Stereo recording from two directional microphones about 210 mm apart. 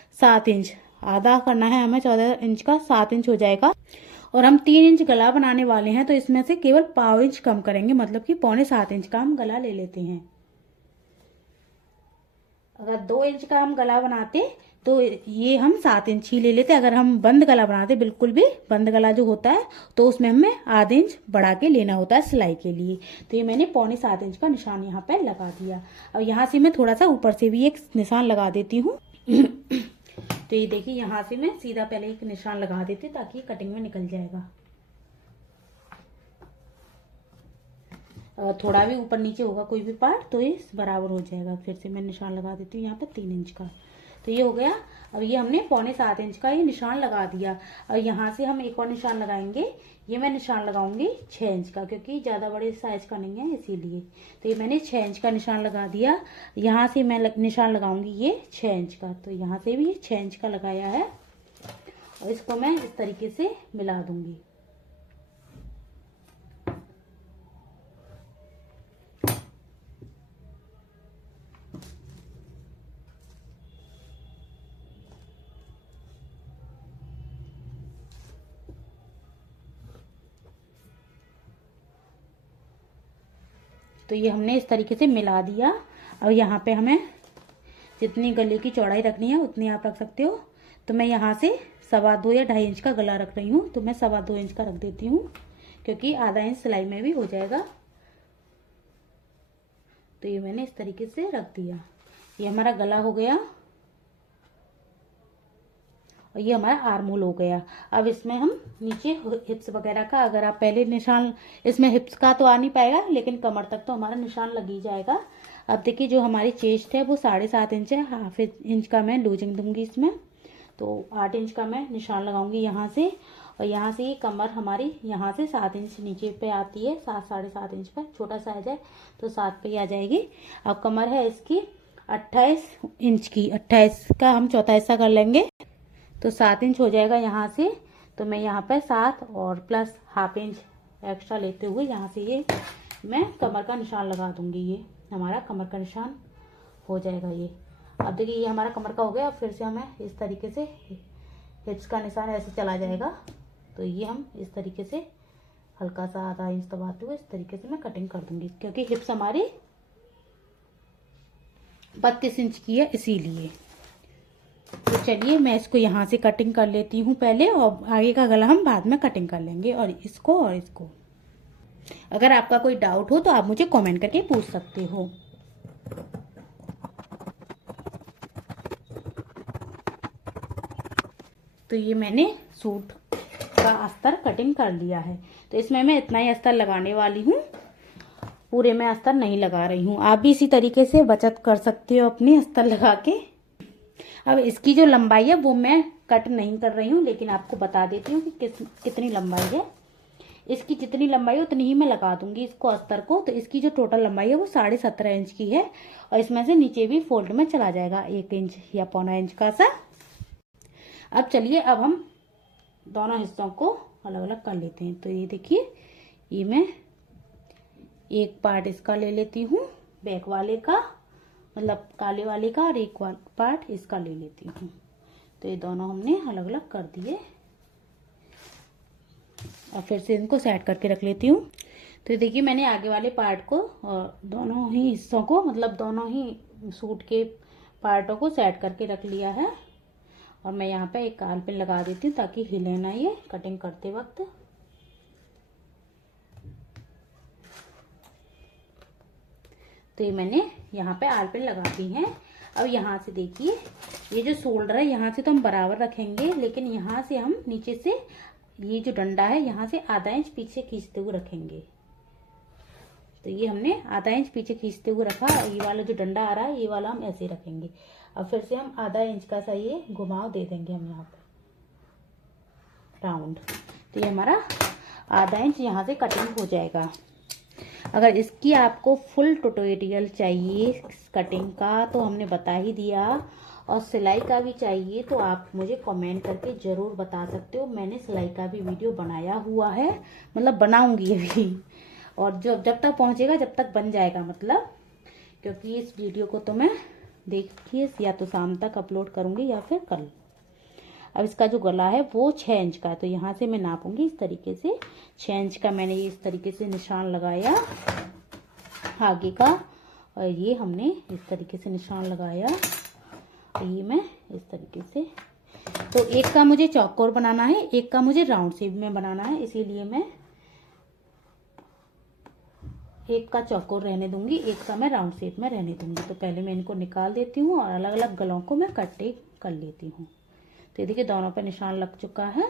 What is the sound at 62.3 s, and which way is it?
A woman's voice, 40° right (ahead or behind).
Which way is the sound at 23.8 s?
50° right (ahead or behind).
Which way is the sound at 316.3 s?
45° right (ahead or behind).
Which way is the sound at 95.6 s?
50° right (ahead or behind).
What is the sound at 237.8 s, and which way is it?
A woman's voice, 25° right (ahead or behind).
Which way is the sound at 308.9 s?
40° right (ahead or behind).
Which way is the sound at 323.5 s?
40° right (ahead or behind).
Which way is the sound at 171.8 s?
40° right (ahead or behind).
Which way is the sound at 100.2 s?
40° right (ahead or behind).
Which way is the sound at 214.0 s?
40° right (ahead or behind).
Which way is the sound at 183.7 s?
35° left (ahead or behind).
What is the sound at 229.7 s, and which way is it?
A woman's voice, 45° right (ahead or behind).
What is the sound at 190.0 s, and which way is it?
Speech, 25° left (ahead or behind).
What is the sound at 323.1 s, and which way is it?
Speech, 30° right (ahead or behind).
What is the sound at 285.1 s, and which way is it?
Speech, 35° right (ahead or behind).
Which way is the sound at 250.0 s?
40° right (ahead or behind).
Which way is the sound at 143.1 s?
35° right (ahead or behind).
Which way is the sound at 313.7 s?
35° right (ahead or behind).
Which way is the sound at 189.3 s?
30° left (ahead or behind).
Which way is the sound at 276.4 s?
35° right (ahead or behind).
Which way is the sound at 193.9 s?
40° right (ahead or behind).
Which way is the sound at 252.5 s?
45° right (ahead or behind).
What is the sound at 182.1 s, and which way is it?
Speech, 25° right (ahead or behind).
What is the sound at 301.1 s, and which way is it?
Speech, 30° right (ahead or behind).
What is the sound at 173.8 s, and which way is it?
A woman's voice, 50° right (ahead or behind).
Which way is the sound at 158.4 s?
35° right (ahead or behind).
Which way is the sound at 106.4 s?
40° right (ahead or behind).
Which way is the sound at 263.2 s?
40° right (ahead or behind).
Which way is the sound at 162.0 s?
45° right (ahead or behind).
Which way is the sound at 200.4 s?
30° right (ahead or behind).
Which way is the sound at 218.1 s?
45° right (ahead or behind).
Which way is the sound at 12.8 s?
45° right (ahead or behind).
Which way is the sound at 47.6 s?
50° right (ahead or behind).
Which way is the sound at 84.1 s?
45° right (ahead or behind).